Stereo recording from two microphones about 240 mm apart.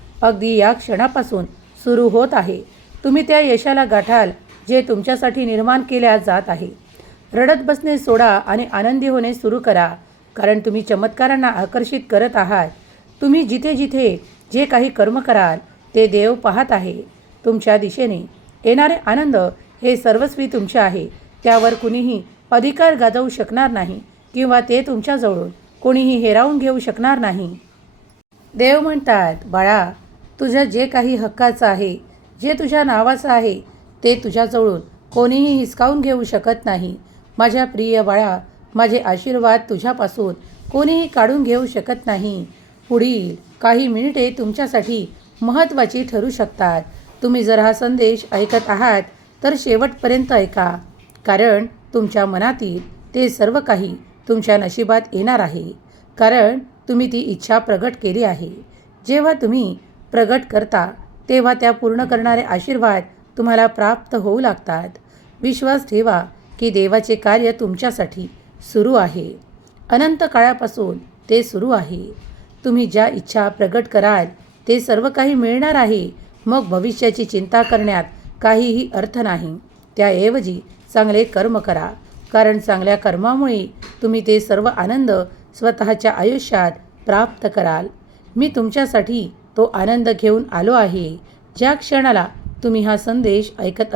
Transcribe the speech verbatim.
अगदी या क्षणापासून सुरू होत आहे. तुम्ही त्या यशाला गाठाल जे तुमच्यासाठी निर्माण केल्या जात आहे. रडत बसणे सोडा आणि आनंदी होणे सुरू करा, कारण तुम्ही चमत्कारांना आकर्षित करत आहात. तुम्ही जिथे जिथे जे काही कर्म कराल ते देव पाहत आहे. तुमच्या दिशेने येणारे आनंद हे सर्वस्वी तुमचे आहे. त्यावर कुणीही अधिकार गाजवू शकणार नाही किंवा ते तुमच्याजवळून कोणीही हिरावून घेऊ शकणार नाही. देव म्हणतात, बाळा, तुझं जे काही हक्काचं आहे, जे तुझ्या नावाचं आहे, ते तुझ्याजवळून कोणीही हिसकावून घेऊ शकत नाही. माझ्या प्रिय बाळा, माझे आशीर्वाद तुझ्यापासून कोणीही काढून घेऊ शकत नाही. पुढील काही मिनिटे तुमच्यासाठी महत्त्वाची ठरू शकतात. तुम्ही जर हा संदेश ऐकत आहात तर शेवटपर्यंत ऐका, कारण तुमच्या मनातील ते सर्व काही तुमच्या नशिबात येणार आहे, कारण तुम्ही ती इच्छा प्रगट केली आहे. जेव्हा तुम्ही प्रगट करता तेव्हा त्या पूर्ण करणारे आशीर्वाद तुम्हाला प्राप्त होऊ लागतात. विश्वास ठेवा की देवाचे कार्य तुमच्यासाठी सुरू आहे. अनंत काळापासून ते सुरू आहे. तुम्ही ज्या इच्छा प्रगट कराल ते सर्व काही मिळणार आहे. मग भविष्याची चिंता करण्यात काहीही अर्थ नाही. त्याऐवजी चांगले कर्म करा, कारण चांगल्या कर्मामुळे तुम्ही ते सर्व आनंद स्वतःच्या आयुष्यात प्राप्त कराल. मी तुमच्यासाठी तो आनंद घेऊन आलो आहे. ज्या क्षणाला तुम्ही हा संदेश ऐकत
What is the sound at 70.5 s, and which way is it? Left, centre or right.
A woman's voice, centre.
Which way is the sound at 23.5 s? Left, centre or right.
Centre.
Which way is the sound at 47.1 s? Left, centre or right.
Centre.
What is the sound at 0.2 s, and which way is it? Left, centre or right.
A woman's voice, centre.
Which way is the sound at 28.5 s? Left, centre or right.
Centre.